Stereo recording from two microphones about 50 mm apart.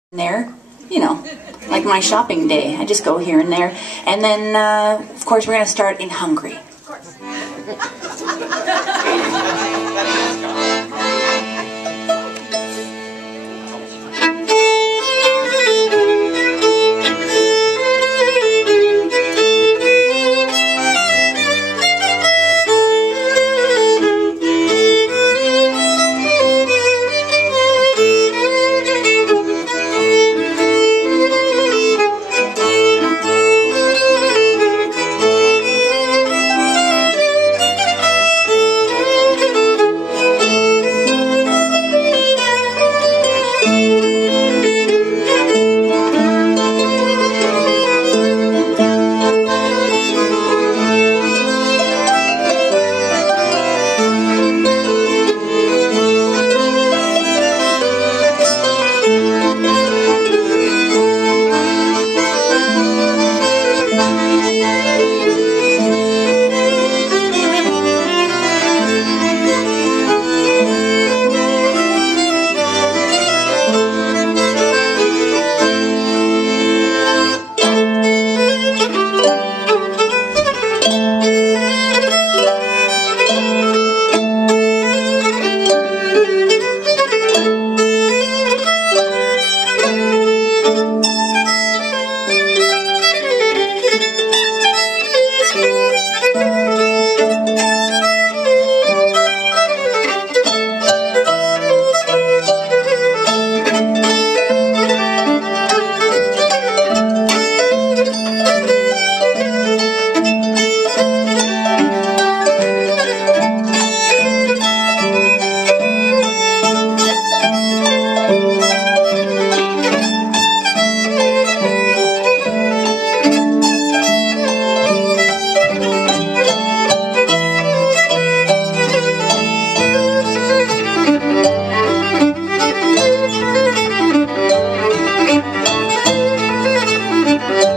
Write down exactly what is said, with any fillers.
there, you know, like my shopping day. I just go here and there. And then, uh, of course, we're going to start in Hungary. Of course.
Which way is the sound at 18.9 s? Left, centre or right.
Centre.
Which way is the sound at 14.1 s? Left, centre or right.
Centre.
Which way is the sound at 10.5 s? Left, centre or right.
Centre.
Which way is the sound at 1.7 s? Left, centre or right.
Centre.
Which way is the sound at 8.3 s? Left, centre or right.
Right.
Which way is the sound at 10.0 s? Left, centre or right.
Centre.